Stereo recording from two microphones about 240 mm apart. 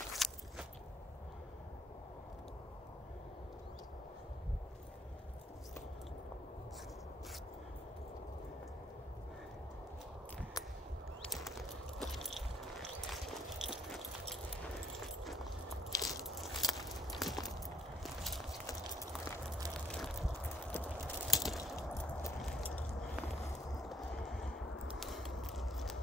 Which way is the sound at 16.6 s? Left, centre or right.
Centre.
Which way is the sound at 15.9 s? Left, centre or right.
Centre.